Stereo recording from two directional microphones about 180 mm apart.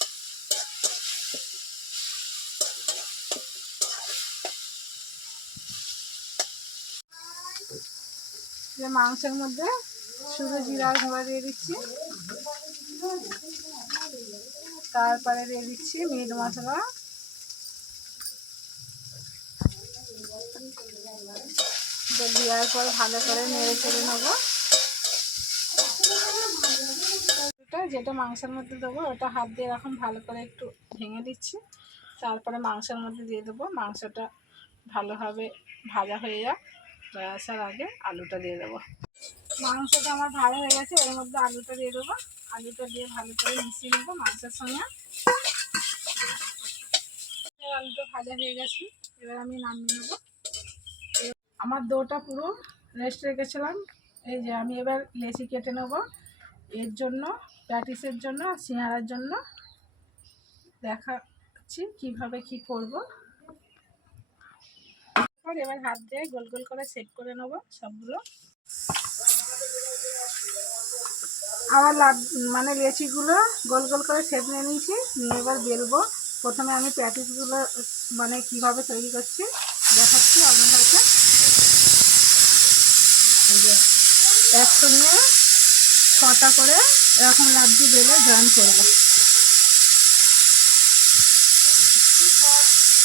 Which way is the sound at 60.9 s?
20° right (ahead or behind).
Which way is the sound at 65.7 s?
Centre (ahead or behind).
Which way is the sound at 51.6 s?
25° right (ahead or behind).